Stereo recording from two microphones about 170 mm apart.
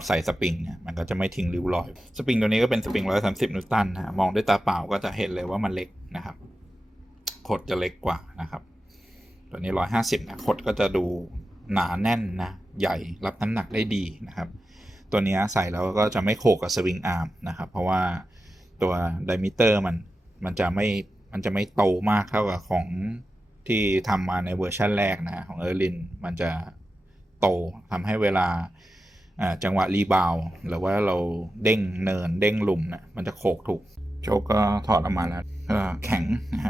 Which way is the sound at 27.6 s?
5° right (ahead or behind).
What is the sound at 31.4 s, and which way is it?
Speech, 15° right (ahead or behind).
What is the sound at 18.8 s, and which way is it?
Speech, 15° right (ahead or behind).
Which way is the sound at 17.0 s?
20° right (ahead or behind).